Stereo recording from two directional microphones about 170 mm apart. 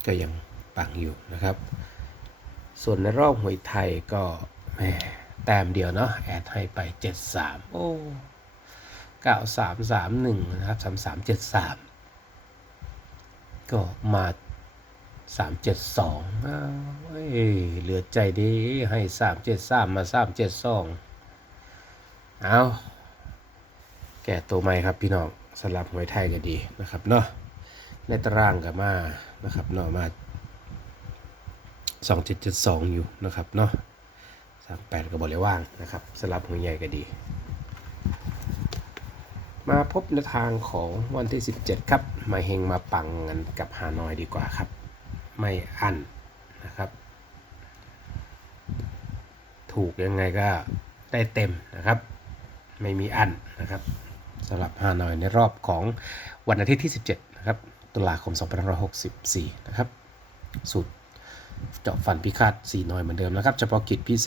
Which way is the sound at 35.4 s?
20° right (ahead or behind).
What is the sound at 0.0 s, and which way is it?
Speech, 45° right (ahead or behind).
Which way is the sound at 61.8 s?
30° right (ahead or behind).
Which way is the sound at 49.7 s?
10° right (ahead or behind).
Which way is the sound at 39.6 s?
20° right (ahead or behind).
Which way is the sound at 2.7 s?
10° right (ahead or behind).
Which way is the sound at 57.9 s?
20° right (ahead or behind).